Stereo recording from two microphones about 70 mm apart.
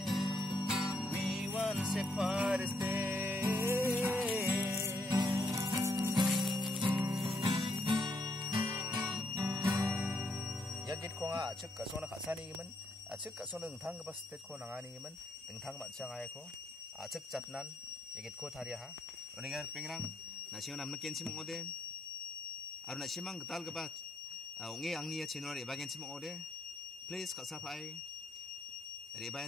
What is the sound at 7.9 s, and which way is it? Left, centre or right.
Music, right.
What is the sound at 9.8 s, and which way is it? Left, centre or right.
Music, right.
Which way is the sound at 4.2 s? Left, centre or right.
Right.